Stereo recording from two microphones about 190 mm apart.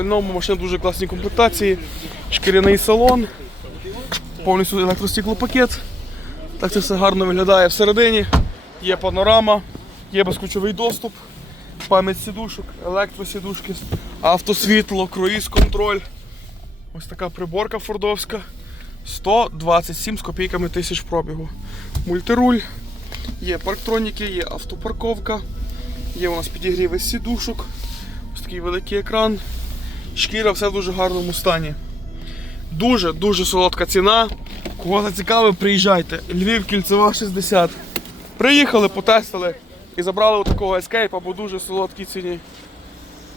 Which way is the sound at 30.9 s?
15° right (ahead or behind).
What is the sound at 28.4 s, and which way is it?
Speech, 5° right (ahead or behind).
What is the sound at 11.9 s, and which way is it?
Speech, 15° right (ahead or behind).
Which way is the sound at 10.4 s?
25° right (ahead or behind).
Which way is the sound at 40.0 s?
20° right (ahead or behind).